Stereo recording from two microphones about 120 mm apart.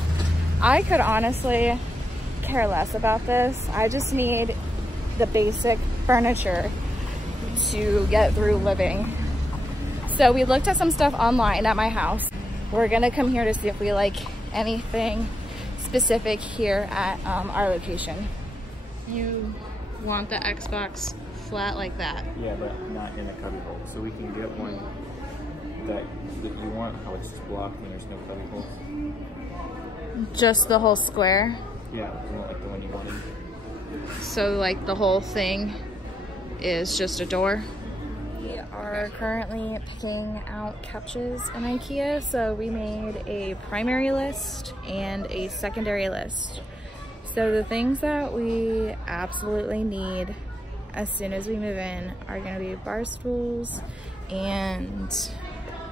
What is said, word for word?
I could honestly care less about this. I just need the basic furniture to get through living. So we looked at some stuff online at my house. We're gonna come here to see if we like anything specific here at um, our location. You want the Xbox flat like that? Yeah, but not in a cubby hole. So we can get one that, that you want, how it's blocked and there's no cubby hole. Just the whole square? Yeah, you want like the one you wanted. So like the whole thing is just a door? We are currently picking out couches in IKEA, so we made a primary list and a secondary list. So the things that we absolutely need as soon as we move in are going to be bar stools and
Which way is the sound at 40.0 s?
30° left (ahead or behind).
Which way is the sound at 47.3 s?
10° right (ahead or behind).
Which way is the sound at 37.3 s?
5° left (ahead or behind).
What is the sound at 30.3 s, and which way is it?
A woman's voice, 35° left (ahead or behind).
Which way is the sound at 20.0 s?
15° left (ahead or behind).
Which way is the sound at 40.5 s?
5° left (ahead or behind).